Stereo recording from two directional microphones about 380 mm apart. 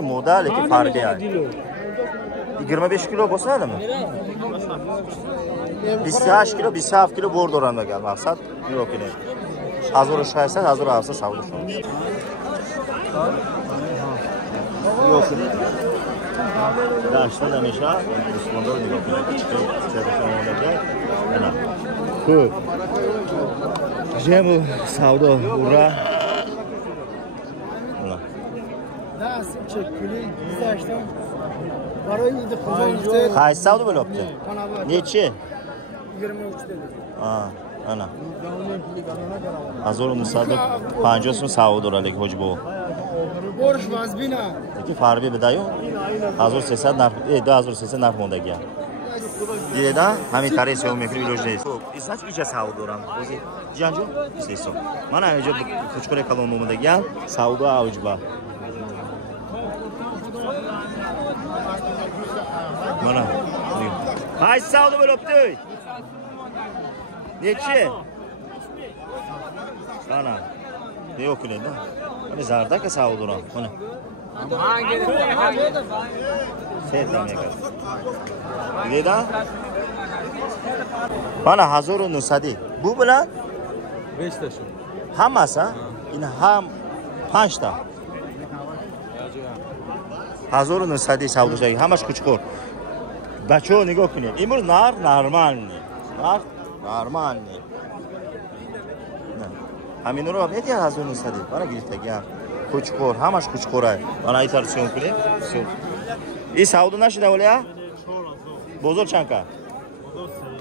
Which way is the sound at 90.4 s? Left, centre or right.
Centre.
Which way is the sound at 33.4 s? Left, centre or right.
Centre.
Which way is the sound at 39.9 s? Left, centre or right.
Right.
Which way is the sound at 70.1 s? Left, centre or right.
Right.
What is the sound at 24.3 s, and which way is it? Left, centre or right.
A man's voice, right.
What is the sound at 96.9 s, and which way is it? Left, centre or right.
A man's voice, centre.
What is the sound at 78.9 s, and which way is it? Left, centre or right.
A man's voice, centre.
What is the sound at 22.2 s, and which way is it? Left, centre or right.
Speech, right.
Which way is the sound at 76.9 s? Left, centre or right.
Right.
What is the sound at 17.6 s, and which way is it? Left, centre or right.
A man's voice, centre.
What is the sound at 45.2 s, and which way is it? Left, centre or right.
A man's voice, right.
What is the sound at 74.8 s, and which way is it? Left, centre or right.
Speech, right.